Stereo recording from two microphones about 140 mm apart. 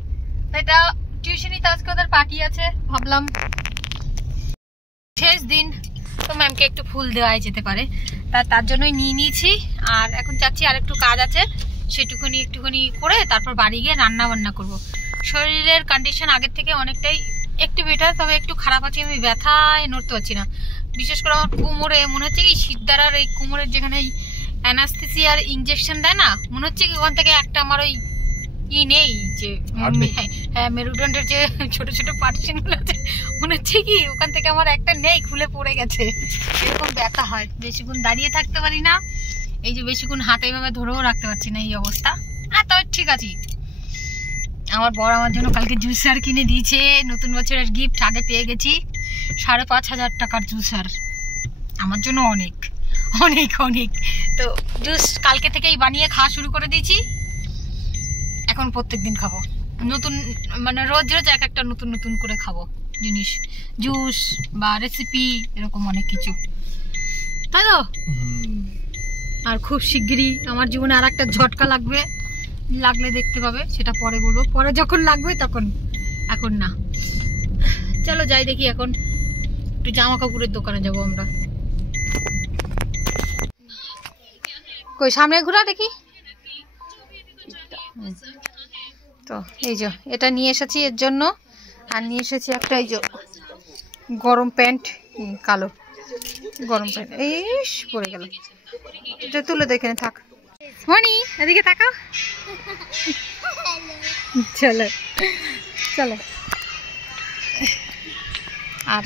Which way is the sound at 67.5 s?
20° right (ahead or behind).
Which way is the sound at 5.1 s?
15° right (ahead or behind).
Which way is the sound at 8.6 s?
20° left (ahead or behind).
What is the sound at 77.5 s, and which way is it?
Speech, 15° right (ahead or behind).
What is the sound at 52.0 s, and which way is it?
Speech, 10° right (ahead or behind).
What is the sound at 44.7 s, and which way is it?
Vehicle, 5° right (ahead or behind).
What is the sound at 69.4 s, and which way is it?
Speech, 15° right (ahead or behind).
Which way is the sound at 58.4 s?
10° right (ahead or behind).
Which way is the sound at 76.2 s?
15° right (ahead or behind).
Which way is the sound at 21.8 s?
10° right (ahead or behind).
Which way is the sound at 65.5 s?
10° right (ahead or behind).